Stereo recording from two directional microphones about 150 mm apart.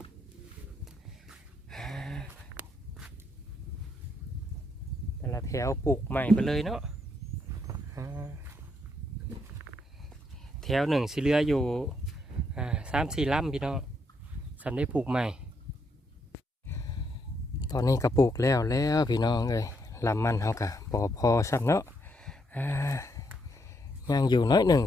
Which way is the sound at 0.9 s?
Centre (ahead or behind).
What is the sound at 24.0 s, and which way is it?
Speech, 25° left (ahead or behind).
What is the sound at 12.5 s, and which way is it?
Speech, 5° right (ahead or behind).